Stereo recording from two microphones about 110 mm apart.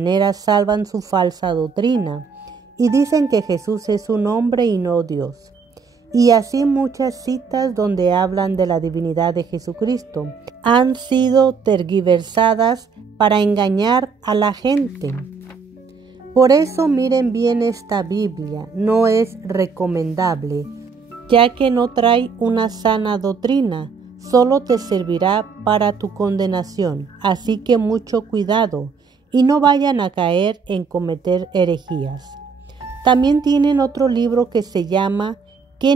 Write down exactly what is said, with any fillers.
manera salvan su falsa doctrina y dicen que Jesús es un hombre y no Dios. Y así muchas citas donde hablan de la divinidad de Jesucristo han sido tergiversadas para engañar a la gente. Por eso miren bien esta Biblia, no es recomendable, ya que no trae una sana doctrina, solo te servirá para tu condenación. Así que mucho cuidado y no vayan a caer en cometer herejías. También tienen otro libro que se llama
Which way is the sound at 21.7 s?
40° right (ahead or behind).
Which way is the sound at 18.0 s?
35° right (ahead or behind).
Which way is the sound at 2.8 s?
30° right (ahead or behind).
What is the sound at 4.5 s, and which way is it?
Speech, 35° right (ahead or behind).